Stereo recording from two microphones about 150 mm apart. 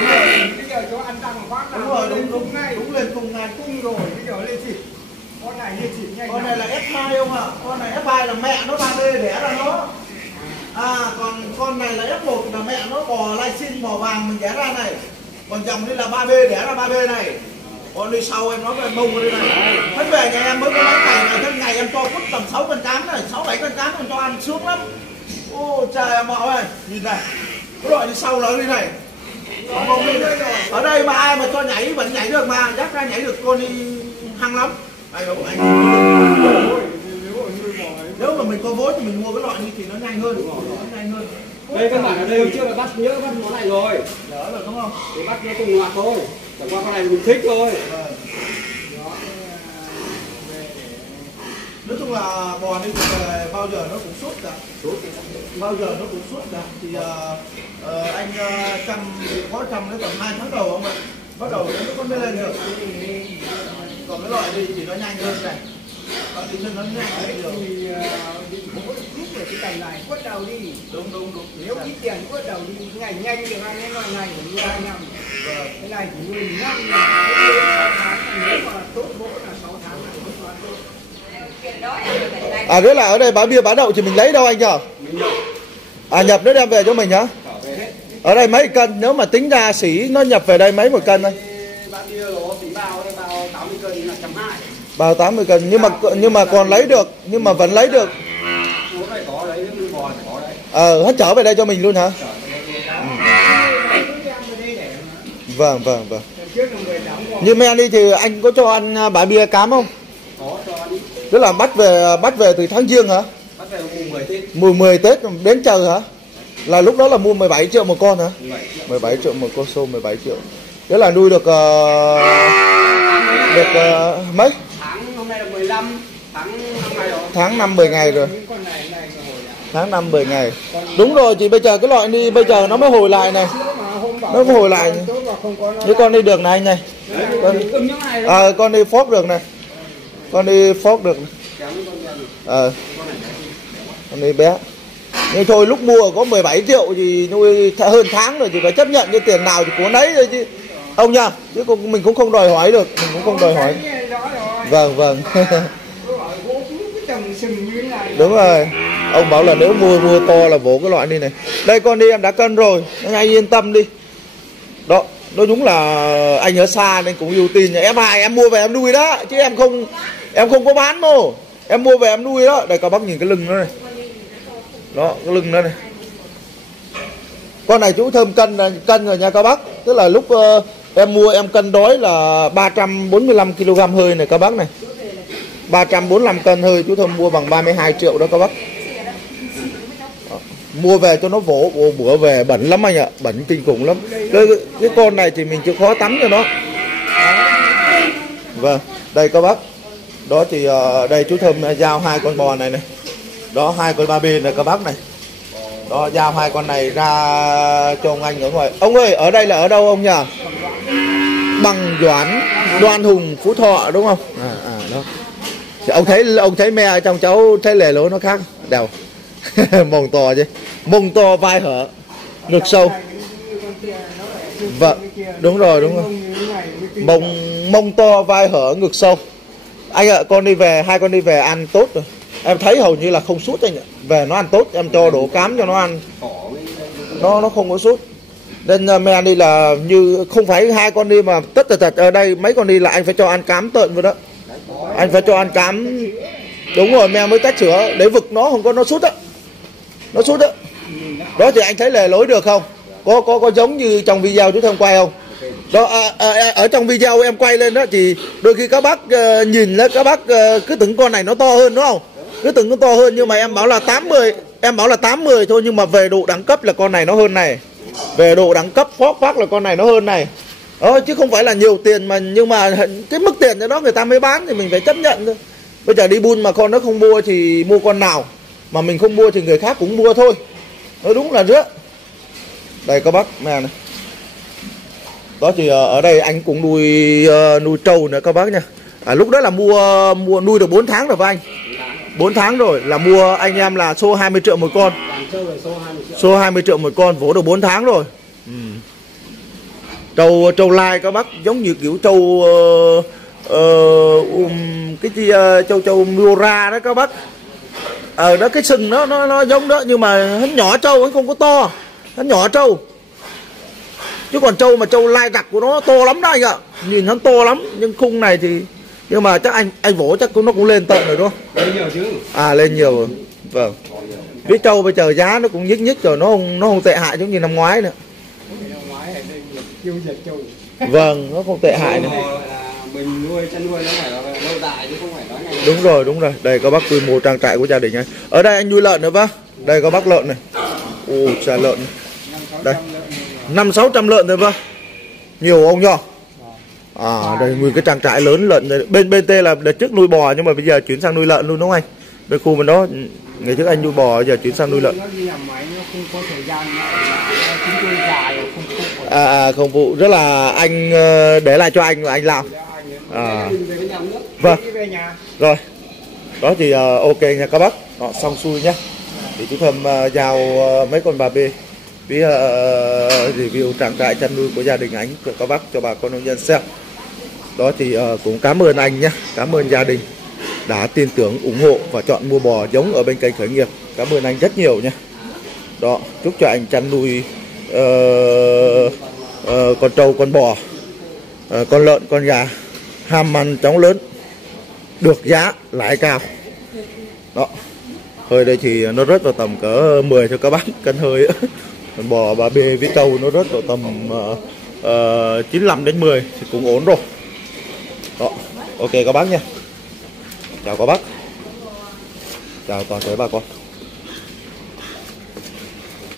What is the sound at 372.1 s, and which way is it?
Mantra, 15° left (ahead or behind).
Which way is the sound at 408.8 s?
5° left (ahead or behind).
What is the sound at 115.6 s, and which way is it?
A man's voice, 25° left (ahead or behind).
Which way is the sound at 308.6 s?
30° left (ahead or behind).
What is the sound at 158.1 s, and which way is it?
Speech, 25° left (ahead or behind).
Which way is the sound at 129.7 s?
5° left (ahead or behind).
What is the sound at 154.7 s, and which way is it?
Speech, 30° left (ahead or behind).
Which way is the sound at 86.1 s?
20° left (ahead or behind).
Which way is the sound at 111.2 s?
20° left (ahead or behind).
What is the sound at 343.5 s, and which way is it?
Speech, 10° left (ahead or behind).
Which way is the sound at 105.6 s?
20° left (ahead or behind).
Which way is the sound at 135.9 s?
35° left (ahead or behind).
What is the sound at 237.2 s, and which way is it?
A man's voice, 20° left (ahead or behind).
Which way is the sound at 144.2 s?
25° left (ahead or behind).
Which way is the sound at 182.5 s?
20° left (ahead or behind).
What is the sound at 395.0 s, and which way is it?
A man's voice, 20° left (ahead or behind).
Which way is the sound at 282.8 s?
20° left (ahead or behind).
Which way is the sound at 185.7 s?
20° left (ahead or behind).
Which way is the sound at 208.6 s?
15° left (ahead or behind).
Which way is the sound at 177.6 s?
20° left (ahead or behind).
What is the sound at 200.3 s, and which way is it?
Mantra, 15° left (ahead or behind).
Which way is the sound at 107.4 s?
20° left (ahead or behind).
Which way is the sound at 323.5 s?
10° left (ahead or behind).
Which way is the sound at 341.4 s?
10° left (ahead or behind).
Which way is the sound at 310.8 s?
30° left (ahead or behind).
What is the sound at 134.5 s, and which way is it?
A man's voice, 20° left (ahead or behind).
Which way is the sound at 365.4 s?
15° left (ahead or behind).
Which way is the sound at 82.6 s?
25° left (ahead or behind).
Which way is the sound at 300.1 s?
Centre (ahead or behind).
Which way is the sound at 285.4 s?
10° left (ahead or behind).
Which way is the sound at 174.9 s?
Centre (ahead or behind).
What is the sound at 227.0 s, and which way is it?
A man's voice, 30° left (ahead or behind).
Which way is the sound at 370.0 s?
10° left (ahead or behind).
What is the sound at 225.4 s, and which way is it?
A man's voice, 30° left (ahead or behind).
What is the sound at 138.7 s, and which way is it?
Speech, 20° left (ahead or behind).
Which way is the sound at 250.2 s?
25° left (ahead or behind).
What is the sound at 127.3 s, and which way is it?
A man's voice, 25° left (ahead or behind).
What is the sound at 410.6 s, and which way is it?
A man's voice, 10° left (ahead or behind).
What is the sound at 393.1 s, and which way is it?
A man's voice, 15° left (ahead or behind).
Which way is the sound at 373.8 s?
10° left (ahead or behind).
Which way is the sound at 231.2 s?
20° left (ahead or behind).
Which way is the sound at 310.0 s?
15° left (ahead or behind).